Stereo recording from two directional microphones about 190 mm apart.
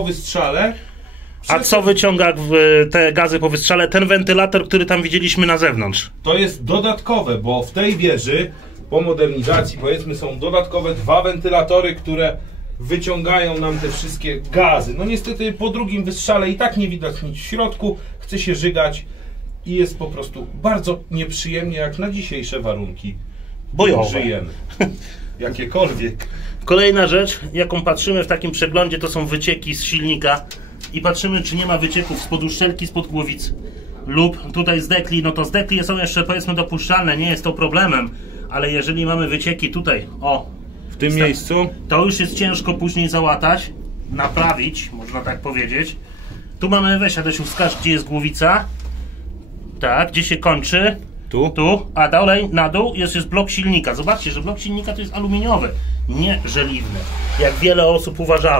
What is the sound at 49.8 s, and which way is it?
Speech, 10° left (ahead or behind).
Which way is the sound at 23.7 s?
Centre (ahead or behind).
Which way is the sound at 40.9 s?
50° right (ahead or behind).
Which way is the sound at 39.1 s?
15° left (ahead or behind).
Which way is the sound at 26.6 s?
5° left (ahead or behind).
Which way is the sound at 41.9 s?
20° left (ahead or behind).